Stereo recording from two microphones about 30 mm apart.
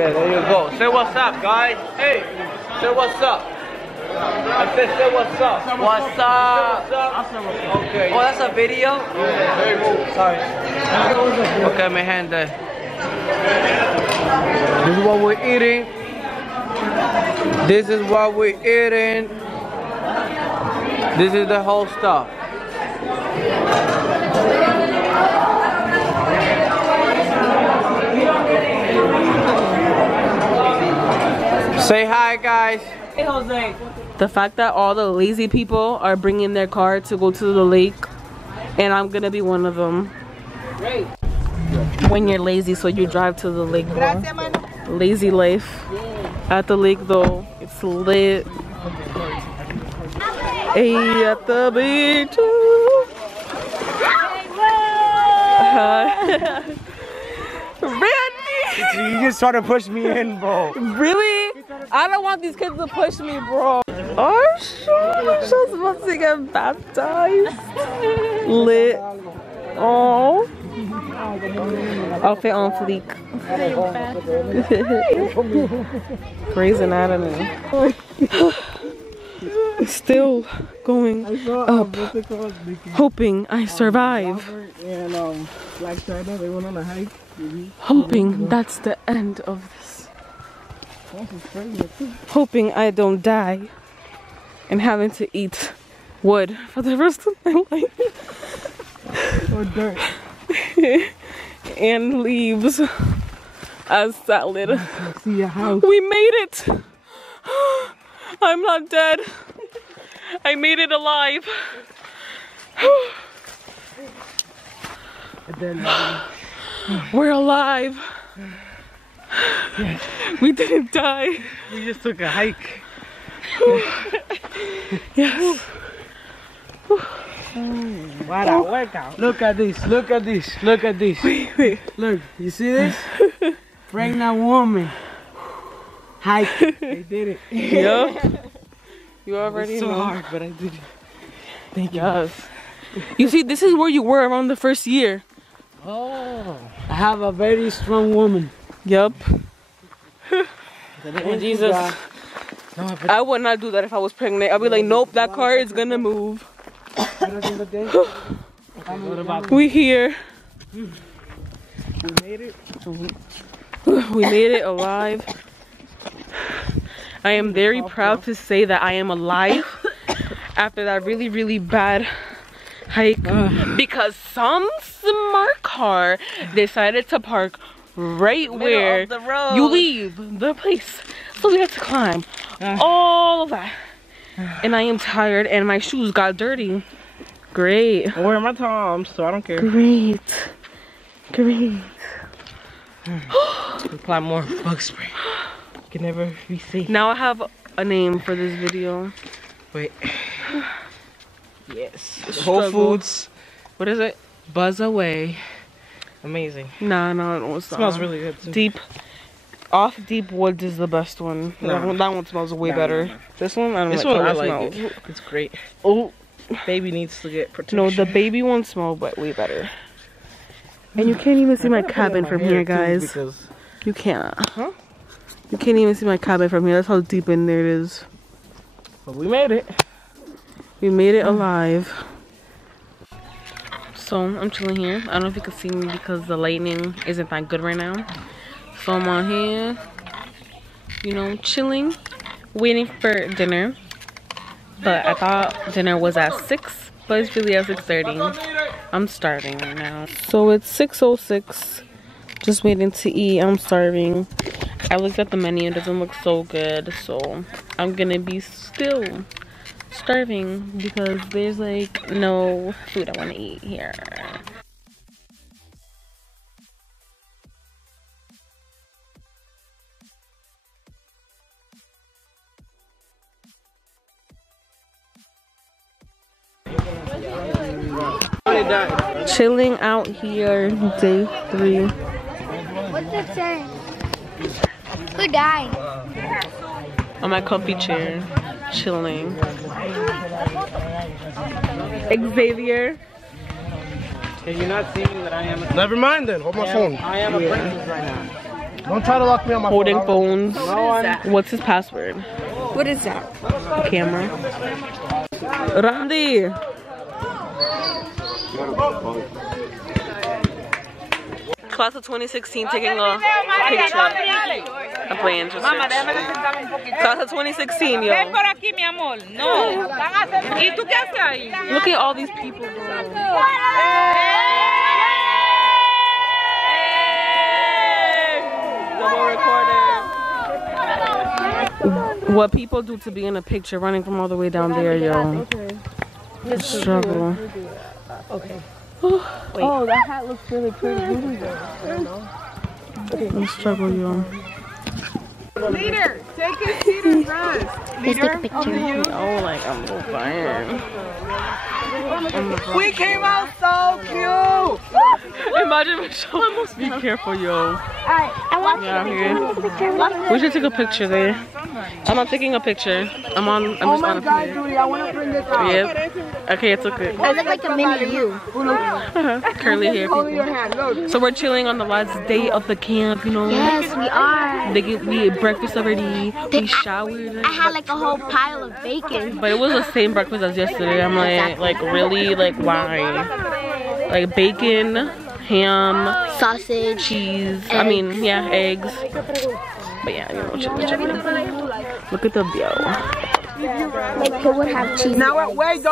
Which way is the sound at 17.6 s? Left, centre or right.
Centre.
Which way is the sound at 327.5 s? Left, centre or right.
Centre.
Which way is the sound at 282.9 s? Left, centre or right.
Right.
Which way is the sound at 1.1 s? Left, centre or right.
Centre.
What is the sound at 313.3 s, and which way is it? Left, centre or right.
Speech, centre.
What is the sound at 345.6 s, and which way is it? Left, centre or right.
Speech, left.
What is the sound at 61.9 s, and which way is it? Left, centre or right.
Speech, right.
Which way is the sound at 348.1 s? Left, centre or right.
Left.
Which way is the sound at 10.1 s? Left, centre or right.
Centre.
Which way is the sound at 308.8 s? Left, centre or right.
Centre.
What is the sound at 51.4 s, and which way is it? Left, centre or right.
Music, centre.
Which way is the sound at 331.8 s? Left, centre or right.
Centre.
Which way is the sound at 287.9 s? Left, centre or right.
Centre.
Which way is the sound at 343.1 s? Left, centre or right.
Centre.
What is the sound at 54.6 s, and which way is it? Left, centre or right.
Run, left.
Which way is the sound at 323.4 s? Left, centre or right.
Centre.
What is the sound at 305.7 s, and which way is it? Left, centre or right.
Speech, centre.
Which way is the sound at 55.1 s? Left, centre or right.
Centre.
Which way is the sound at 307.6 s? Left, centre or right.
Centre.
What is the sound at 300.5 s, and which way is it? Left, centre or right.
Speech, centre.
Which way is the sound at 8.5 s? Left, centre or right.
Centre.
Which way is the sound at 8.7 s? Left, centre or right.
Centre.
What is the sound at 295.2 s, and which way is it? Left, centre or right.
A man's voice, centre.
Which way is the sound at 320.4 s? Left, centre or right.
Left.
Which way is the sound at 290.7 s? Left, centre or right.
Centre.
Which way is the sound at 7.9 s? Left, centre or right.
Right.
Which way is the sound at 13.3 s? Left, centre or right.
Centre.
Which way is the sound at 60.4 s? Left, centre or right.
Right.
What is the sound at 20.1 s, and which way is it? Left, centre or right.
Chatter, centre.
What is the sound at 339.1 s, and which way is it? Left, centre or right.
Speech, centre.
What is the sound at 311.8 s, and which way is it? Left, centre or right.
Speech, left.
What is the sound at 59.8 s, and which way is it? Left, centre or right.
Speech, centre.